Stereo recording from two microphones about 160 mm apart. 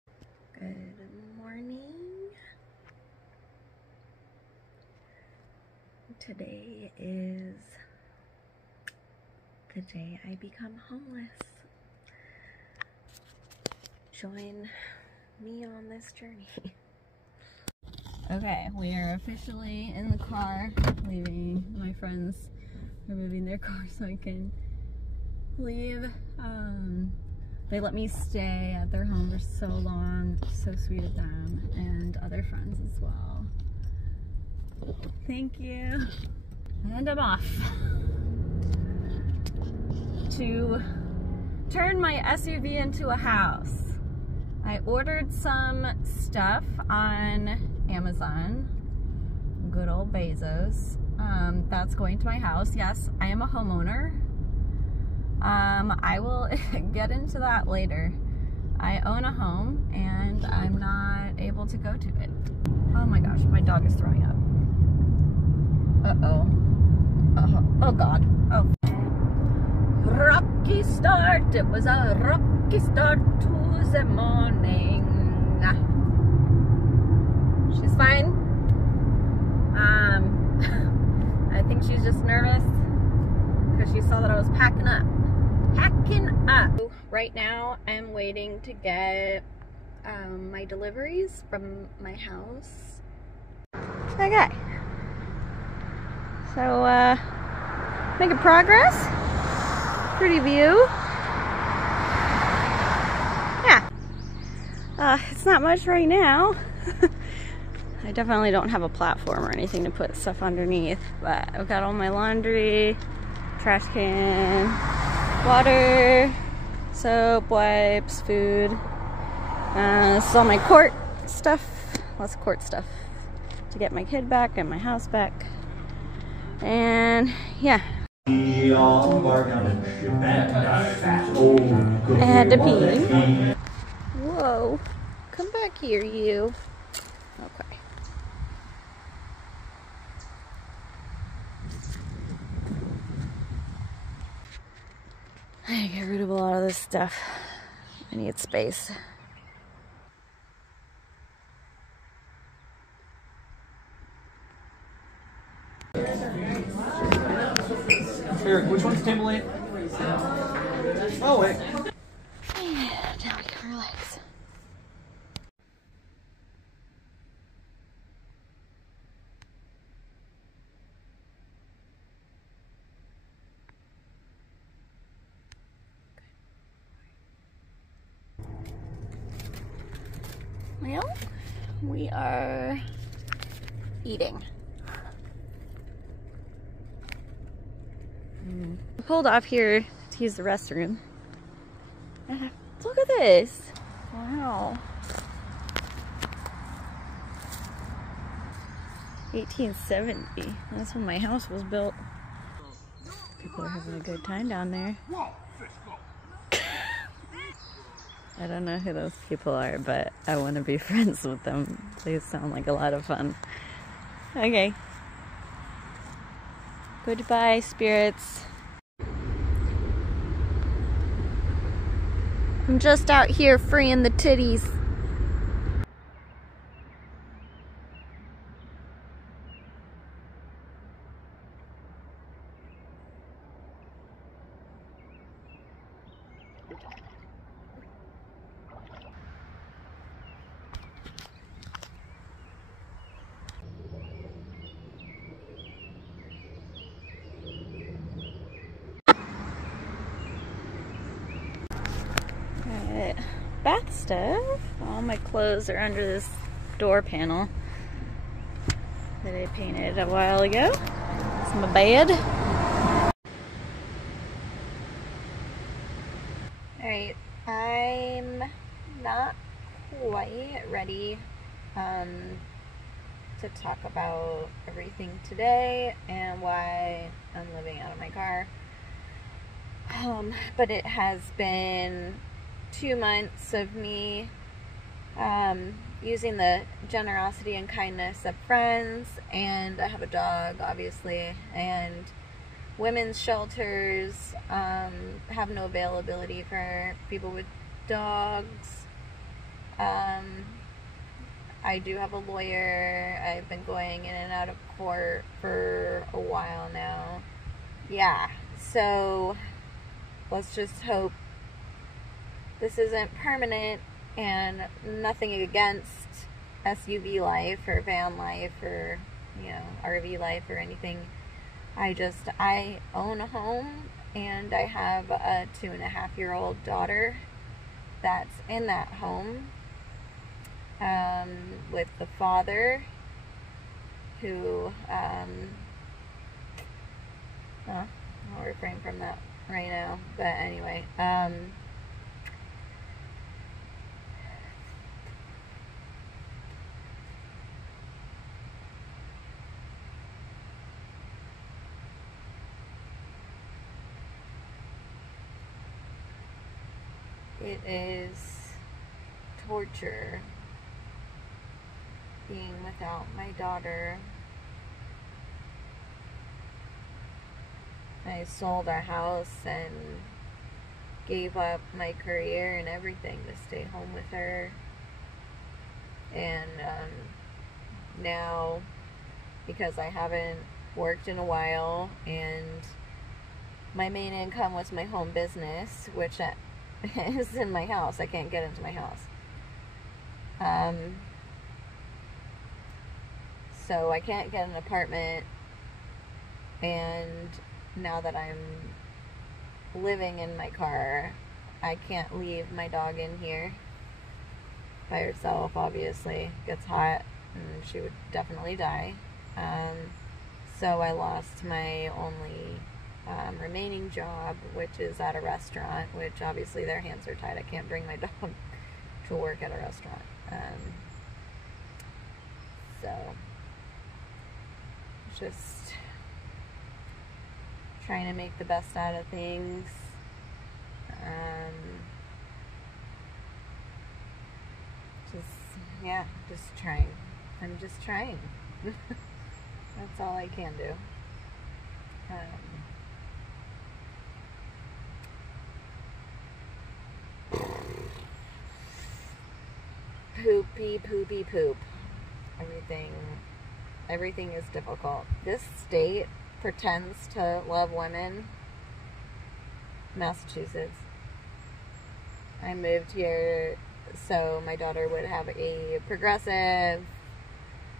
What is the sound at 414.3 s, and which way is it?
Speech, 15° left (ahead or behind).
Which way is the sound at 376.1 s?
10° left (ahead or behind).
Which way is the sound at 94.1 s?
5° right (ahead or behind).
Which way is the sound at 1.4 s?
15° left (ahead or behind).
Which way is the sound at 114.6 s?
20° right (ahead or behind).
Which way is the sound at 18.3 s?
30° left (ahead or behind).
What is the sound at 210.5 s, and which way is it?
Speech, 15° left (ahead or behind).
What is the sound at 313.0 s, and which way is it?
Speech, 15° left (ahead or behind).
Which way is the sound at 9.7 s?
15° left (ahead or behind).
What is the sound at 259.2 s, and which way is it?
Speech, 20° left (ahead or behind).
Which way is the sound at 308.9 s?
15° left (ahead or behind).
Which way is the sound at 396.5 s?
15° left (ahead or behind).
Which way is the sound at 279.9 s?
15° left (ahead or behind).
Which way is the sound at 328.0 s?
15° left (ahead or behind).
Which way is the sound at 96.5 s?
Centre (ahead or behind).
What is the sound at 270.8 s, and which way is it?
Speech, 15° left (ahead or behind).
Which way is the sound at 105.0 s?
10° left (ahead or behind).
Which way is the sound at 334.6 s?
20° left (ahead or behind).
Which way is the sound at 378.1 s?
15° left (ahead or behind).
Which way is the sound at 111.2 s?
5° right (ahead or behind).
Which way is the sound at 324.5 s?
15° left (ahead or behind).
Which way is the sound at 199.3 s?
45° left (ahead or behind).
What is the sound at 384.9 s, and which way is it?
A woman's voice, 15° left (ahead or behind).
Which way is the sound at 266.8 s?
10° left (ahead or behind).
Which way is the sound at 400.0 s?
15° left (ahead or behind).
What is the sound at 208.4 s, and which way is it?
Speech, 5° left (ahead or behind).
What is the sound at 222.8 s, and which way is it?
Speech, 5° left (ahead or behind).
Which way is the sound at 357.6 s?
90° left.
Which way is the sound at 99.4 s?
20° right (ahead or behind).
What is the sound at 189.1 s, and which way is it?
Speech, 5° left (ahead or behind).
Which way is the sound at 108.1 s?
Centre (ahead or behind).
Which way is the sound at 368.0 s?
15° left (ahead or behind).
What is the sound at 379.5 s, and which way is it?
A woman's voice, 15° left (ahead or behind).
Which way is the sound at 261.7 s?
Centre (ahead or behind).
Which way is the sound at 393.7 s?
15° left (ahead or behind).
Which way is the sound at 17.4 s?
15° left (ahead or behind).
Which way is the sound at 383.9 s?
85° left.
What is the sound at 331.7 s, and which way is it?
Speech, 15° left (ahead or behind).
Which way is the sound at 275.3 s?
15° left (ahead or behind).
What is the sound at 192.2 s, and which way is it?
A woman's voice, 15° left (ahead or behind).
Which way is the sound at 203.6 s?
10° left (ahead or behind).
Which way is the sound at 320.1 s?
15° left (ahead or behind).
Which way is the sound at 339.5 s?
15° left (ahead or behind).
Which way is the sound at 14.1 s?
10° left (ahead or behind).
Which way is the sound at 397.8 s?
15° left (ahead or behind).